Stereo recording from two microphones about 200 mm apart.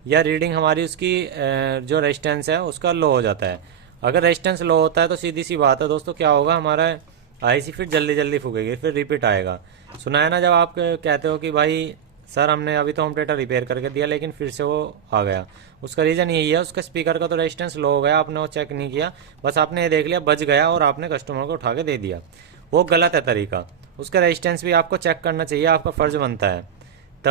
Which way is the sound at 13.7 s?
55° right (ahead or behind).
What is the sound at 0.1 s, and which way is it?
Speech, 55° right (ahead or behind).